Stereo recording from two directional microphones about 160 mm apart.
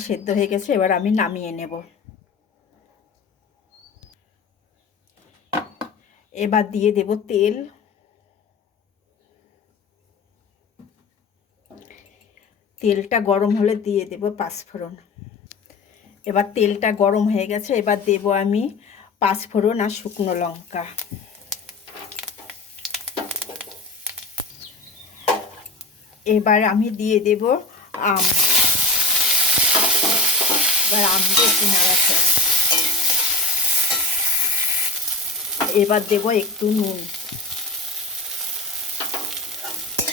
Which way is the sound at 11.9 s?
50° left (ahead or behind).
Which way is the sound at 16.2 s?
45° left (ahead or behind).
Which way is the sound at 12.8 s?
45° left (ahead or behind).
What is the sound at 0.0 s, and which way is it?
A woman's voice, 50° left (ahead or behind).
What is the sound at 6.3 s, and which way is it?
A woman's voice, 45° left (ahead or behind).